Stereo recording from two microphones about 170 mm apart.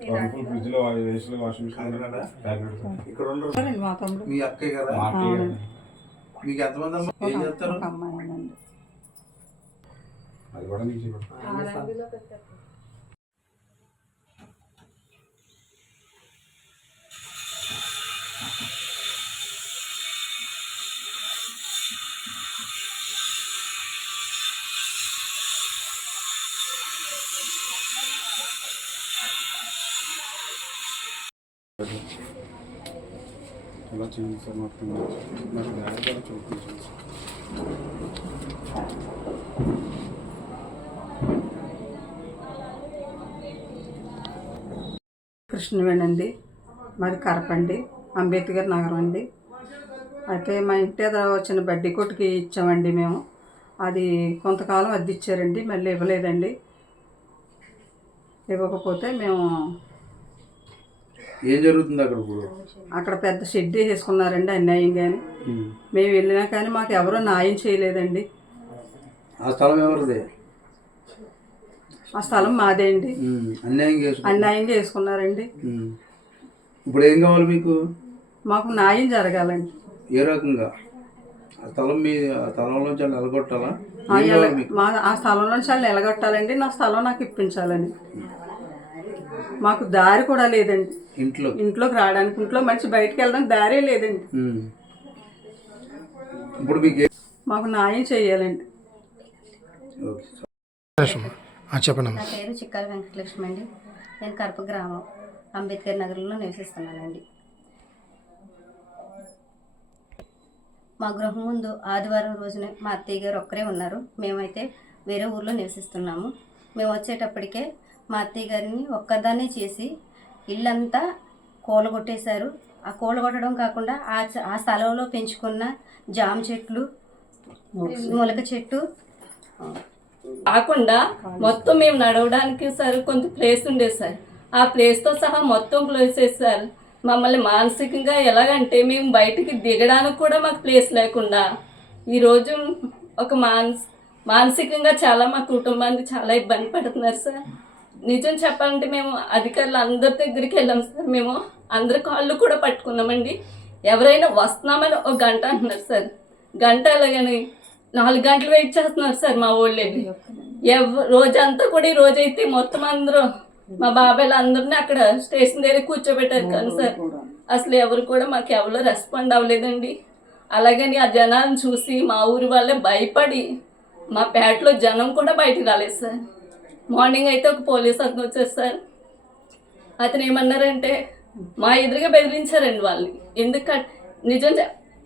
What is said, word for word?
Fridge లో ఏసీలో washing machine మా తమ్ముడు మీ అక్కయ్య కదా మీకు ఎంతమంది అమ్మ ఏం చేస్తారు అది కూడా నీకు ఇలా చేయండి సార్ మొత్తం నాకు బ్యాగ్ కూడా చూపించండి కృష్ణవేణండి మాది కరపండి అంబేద్కర్ నగరం అండి. అయితే మా ఇంటి ఎదురు వచ్చిన బడ్డీ కొట్టుకి ఇచ్చామండి మేము. అది కొంతకాలం అద్దె ఇచ్చారండి, మళ్ళీ ఇవ్వలేదండి. ఇవ్వకపోతే మేము ఏం జరుగుతుంది అక్కడ అక్కడ పెద్ద షెడ్ వేసుకున్నారండి అన్యాయం. కానీ మేము వెళ్ళినా కానీ మాకు ఎవరో న్యాయం చేయలేదండి. ఆ స్థలం ఎవరిది? ఆ స్థలం మాదే అండి. అన్యాయంగా వేసుకున్నారండి. ఇప్పుడు ఏం కావాలి మీకు? మాకు న్యాయం జరగాలండి. ఏ రకంగా? ఆ స్థలం మీ స్థలంలోంచి నిలగొట్టాలా? మా ఆ స్థలంలోంచి వాళ్ళు నిలగొట్టాలండి. నా స్థలం నాకు ఇప్పించాలండి. మాకు దారి కూడా లేదండి ఇంట్లో ఇంట్లోకి రావడానికి. ఇంట్లో మనిషి బయటకు వెళ్ళడానికి దారే లేదండి. ఇప్పుడు మాకు న్యాయం చేయాలండి. చెప్పండి. నా పేరు చిక్కాల వెంకటలక్ష్మి అండి. నేను కరప గ్రామం అంబేద్కర్ నగర్లో నివసిస్తున్నానండి. మా గృహం ముందు ఆదివారం రోజున మా అత్తయ్య గారు ఒక్కరే ఉన్నారు. మేమైతే వేరే ఊర్లో నివసిస్తున్నాము. మేము వచ్చేటప్పటికే మా అత్తయ్య గారిని ఒక్కదాన్నే చేసి ఇల్లంతా కూలగొట్టేశారు. ఆ కూలగొట్టడం కాకుండా ఆ ఆ స్థలంలో పెంచుకున్న జామ చెట్లు, మొలక చెట్టు కాకుండా మొత్తం మేము నడవడానికి సార్ కొంత ప్లేస్ ఉండేది సార్. ఆ ప్లేస్తో సహా మొత్తం క్లోజ్ చేశారు. మమ్మల్ని మానసికంగా ఎలాగంటే మేము బయటికి దిగడానికి కూడా మాకు ప్లేస్ లేకుండా ఈరోజు ఒక మానస్ మానసికంగా చాలా మా కుటుంబానికి చాలా ఇబ్బంది పడుతున్నారు సార్. నిజం చెప్పాలంటే మేము అధికారులు అందరి దగ్గరికి వెళ్ళాం సార్. మేము అందరి కాళ్ళు కూడా పట్టుకున్నామండి. ఎవరైనా వస్తున్నామని ఒక గంట అంటున్నారు సార్. గంట అలాగని నాలుగు గంటలు వెయిట్ చేస్తున్నారు సార్ మా వాళ్ళు వెళ్ళి. ఎవ రోజంతా కూడా ఈ రోజైతే మొత్తం అందరూ మా బాబాయ్లు అందరినీ అక్కడ స్టేషన్ దగ్గర కూర్చోబెట్టారు కానీ సార్ అసలు ఎవరు కూడా మాకు ఎవరో రెస్పాండ్ అవ్వలేదండి. అలాగని ఆ జనాన్ని చూసి మా ఊరి వాళ్ళే భయపడి మా పేటలో జనం కూడా బయటకు రాలేదు సార్. మార్నింగ్ అయితే ఒక పోలీస్ అతను వచ్చారు సార్. అతను ఏమన్నారంటే మా ఎదురుగా బెదిరించారండి వాళ్ళని. ఎందుకంటే నిజం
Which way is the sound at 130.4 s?
10° left (ahead or behind).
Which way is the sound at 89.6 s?
5° left (ahead or behind).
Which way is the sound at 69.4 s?
50° right (ahead or behind).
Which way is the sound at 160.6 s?
10° left (ahead or behind).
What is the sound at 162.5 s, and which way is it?
A woman's voice, 10° left (ahead or behind).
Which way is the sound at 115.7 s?
10° left (ahead or behind).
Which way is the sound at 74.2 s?
5° left (ahead or behind).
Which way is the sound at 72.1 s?
5° left (ahead or behind).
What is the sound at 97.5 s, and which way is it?
Speech, 5° left (ahead or behind).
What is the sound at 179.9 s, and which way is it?
A woman's voice, 10° left (ahead or behind).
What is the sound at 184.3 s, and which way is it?
A woman's voice, 10° left (ahead or behind).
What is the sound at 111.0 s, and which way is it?
Speech, 10° left (ahead or behind).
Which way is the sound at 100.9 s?
5° left (ahead or behind).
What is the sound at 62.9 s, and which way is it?
Speech, 5° left (ahead or behind).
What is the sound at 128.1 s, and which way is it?
A woman's voice, 10° left (ahead or behind).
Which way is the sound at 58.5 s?
10° left (ahead or behind).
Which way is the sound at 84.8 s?
5° left (ahead or behind).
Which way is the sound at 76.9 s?
50° right (ahead or behind).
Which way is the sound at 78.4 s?
5° left (ahead or behind).